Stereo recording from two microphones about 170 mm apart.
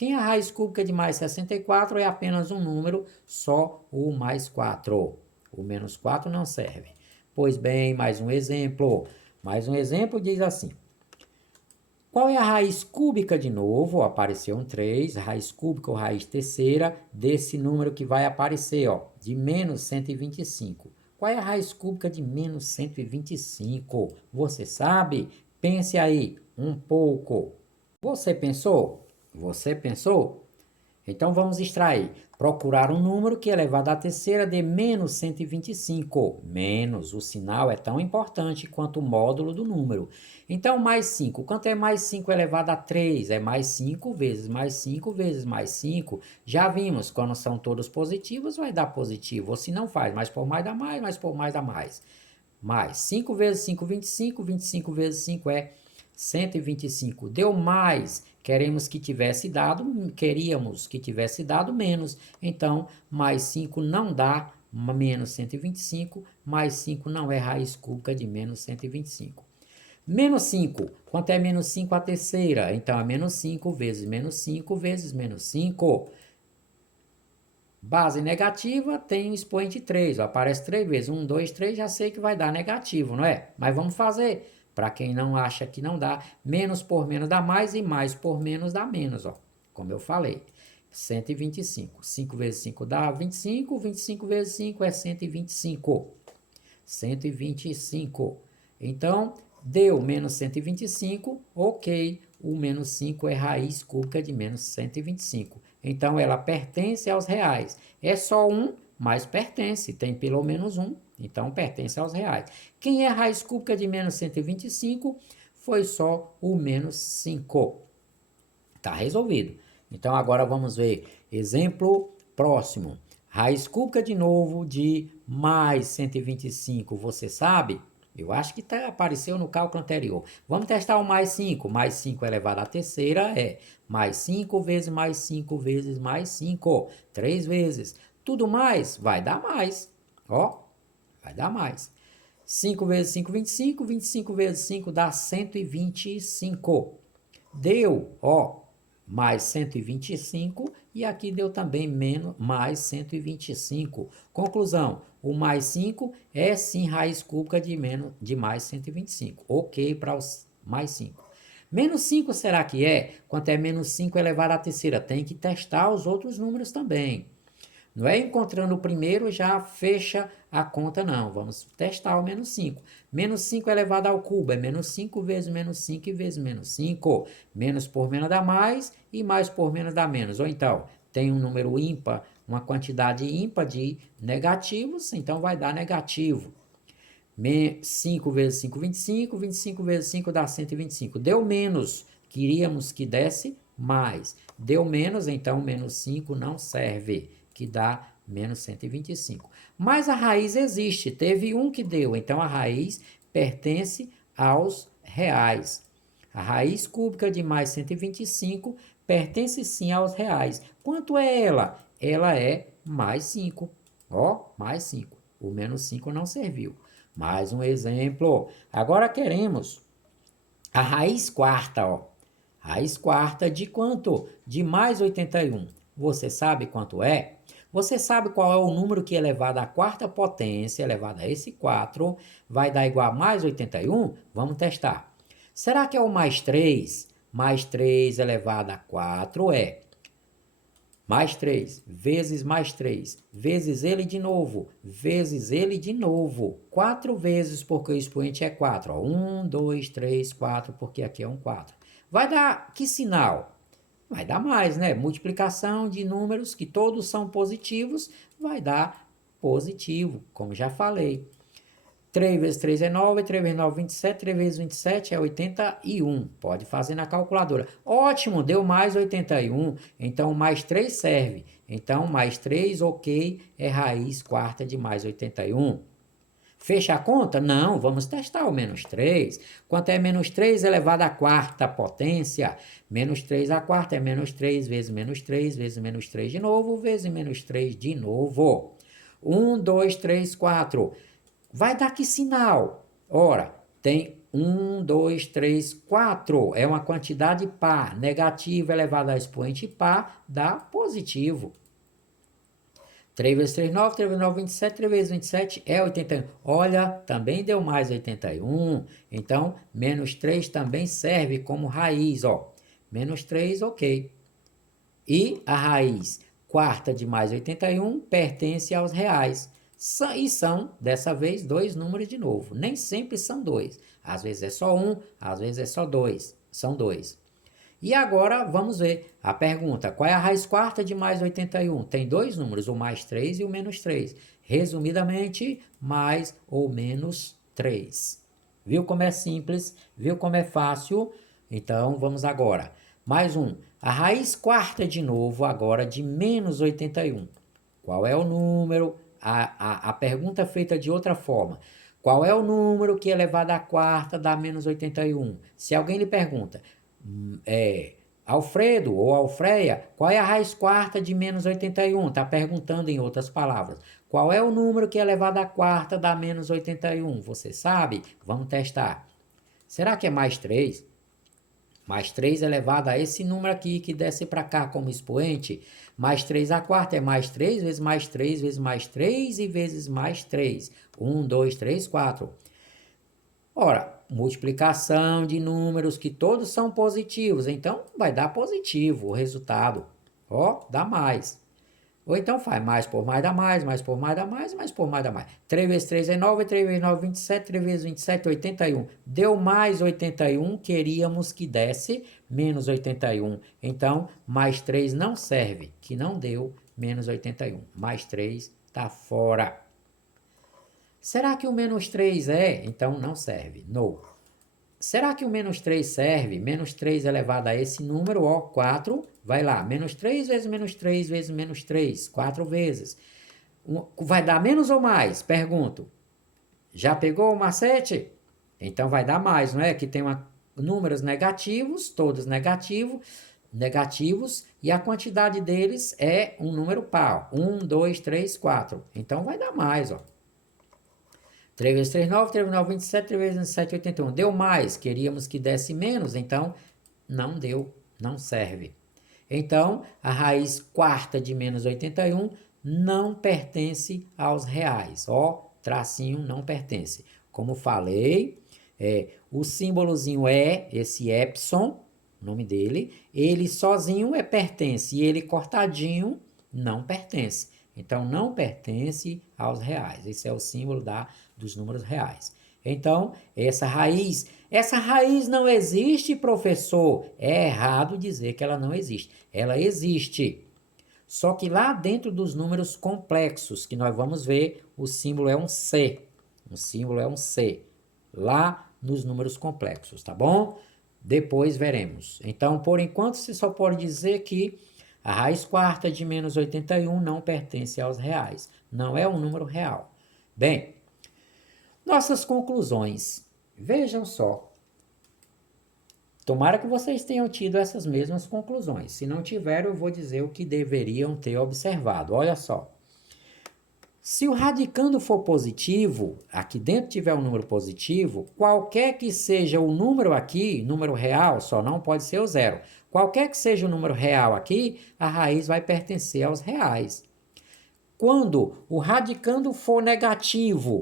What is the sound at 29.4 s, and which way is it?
Speech, 60° right (ahead or behind).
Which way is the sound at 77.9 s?
55° right (ahead or behind).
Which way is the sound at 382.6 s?
55° right (ahead or behind).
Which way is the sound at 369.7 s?
60° right (ahead or behind).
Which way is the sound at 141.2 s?
55° right (ahead or behind).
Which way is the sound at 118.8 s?
45° right (ahead or behind).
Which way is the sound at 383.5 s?
55° right (ahead or behind).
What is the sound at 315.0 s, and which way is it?
Speech, 55° right (ahead or behind).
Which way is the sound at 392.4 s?
55° right (ahead or behind).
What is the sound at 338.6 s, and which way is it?
Speech, 40° right (ahead or behind).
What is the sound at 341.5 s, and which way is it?
Speech, 50° right (ahead or behind).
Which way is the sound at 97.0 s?
55° right (ahead or behind).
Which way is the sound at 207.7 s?
50° right (ahead or behind).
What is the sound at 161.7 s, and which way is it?
Speech, 55° right (ahead or behind).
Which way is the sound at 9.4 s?
35° right (ahead or behind).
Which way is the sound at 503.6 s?
65° right (ahead or behind).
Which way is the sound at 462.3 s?
50° right (ahead or behind).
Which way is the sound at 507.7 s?
50° right (ahead or behind).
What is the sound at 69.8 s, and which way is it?
Speech, 55° right (ahead or behind).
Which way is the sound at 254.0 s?
50° right (ahead or behind).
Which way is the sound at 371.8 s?
55° right (ahead or behind).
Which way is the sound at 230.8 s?
45° right (ahead or behind).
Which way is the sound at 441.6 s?
55° right (ahead or behind).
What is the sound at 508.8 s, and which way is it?
Speech, 65° right (ahead or behind).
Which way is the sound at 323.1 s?
55° right (ahead or behind).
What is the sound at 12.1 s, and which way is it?
Speech, 40° right (ahead or behind).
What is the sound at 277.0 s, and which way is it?
Speech, 50° right (ahead or behind).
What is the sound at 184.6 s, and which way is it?
Speech, 55° right (ahead or behind).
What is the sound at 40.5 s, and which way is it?
A woman's voice, 50° right (ahead or behind).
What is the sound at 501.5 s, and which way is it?
Speech, 50° right (ahead or behind).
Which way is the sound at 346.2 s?
50° right (ahead or behind).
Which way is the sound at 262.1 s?
50° right (ahead or behind).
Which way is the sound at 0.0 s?
50° right (ahead or behind).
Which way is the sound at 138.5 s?
55° right (ahead or behind).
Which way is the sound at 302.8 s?
55° right (ahead or behind).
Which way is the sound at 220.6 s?
45° right (ahead or behind).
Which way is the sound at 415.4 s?
55° right (ahead or behind).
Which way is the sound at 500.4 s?
45° right (ahead or behind).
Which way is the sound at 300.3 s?
55° right (ahead or behind).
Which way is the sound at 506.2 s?
45° right (ahead or behind).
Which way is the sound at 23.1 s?
45° right (ahead or behind).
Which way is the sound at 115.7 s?
55° right (ahead or behind).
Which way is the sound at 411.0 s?
55° right (ahead or behind).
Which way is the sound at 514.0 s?
45° right (ahead or behind).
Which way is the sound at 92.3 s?
55° right (ahead or behind).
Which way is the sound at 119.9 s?
25° right (ahead or behind).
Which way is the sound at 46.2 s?
50° right (ahead or behind).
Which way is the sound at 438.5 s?
55° right (ahead or behind).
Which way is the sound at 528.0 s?
50° right (ahead or behind).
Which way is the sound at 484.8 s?
35° right (ahead or behind).